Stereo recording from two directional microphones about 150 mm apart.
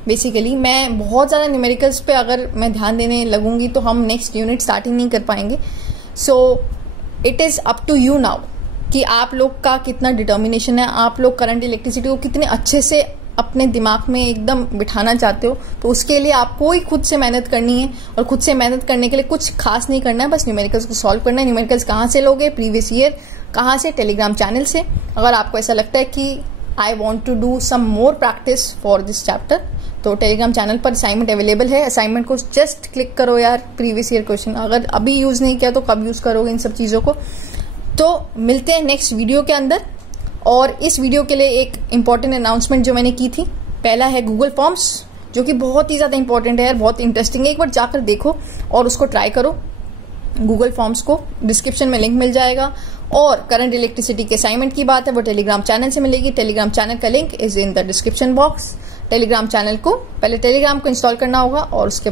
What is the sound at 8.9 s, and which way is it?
A woman's voice, 40° right (ahead or behind).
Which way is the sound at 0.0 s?
35° right (ahead or behind).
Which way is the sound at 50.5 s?
25° right (ahead or behind).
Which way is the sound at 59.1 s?
30° right (ahead or behind).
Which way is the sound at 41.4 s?
30° right (ahead or behind).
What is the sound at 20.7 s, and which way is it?
A woman's voice, 25° right (ahead or behind).